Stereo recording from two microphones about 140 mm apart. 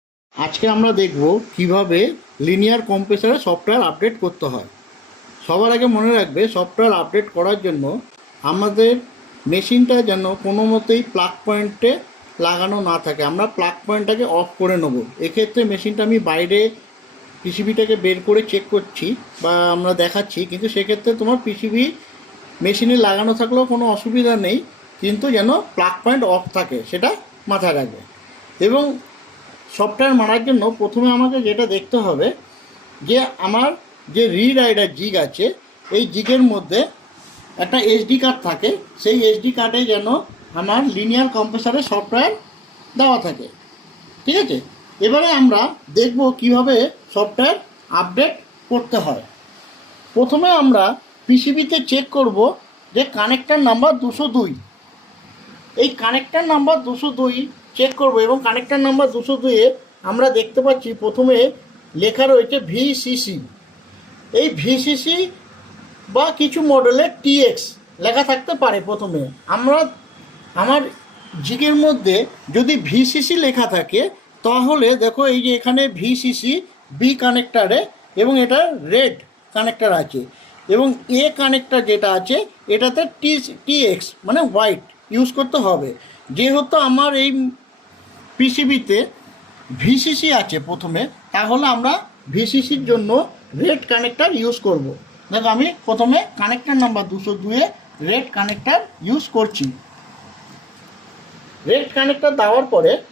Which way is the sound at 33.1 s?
90° left.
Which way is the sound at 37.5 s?
35° left (ahead or behind).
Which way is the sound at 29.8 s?
90° left.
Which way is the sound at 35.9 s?
60° left (ahead or behind).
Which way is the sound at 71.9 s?
55° left (ahead or behind).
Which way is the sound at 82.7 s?
45° left (ahead or behind).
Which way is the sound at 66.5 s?
40° left (ahead or behind).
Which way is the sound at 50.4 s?
55° left (ahead or behind).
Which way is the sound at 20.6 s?
65° left (ahead or behind).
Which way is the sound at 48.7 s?
50° left (ahead or behind).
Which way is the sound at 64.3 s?
35° left (ahead or behind).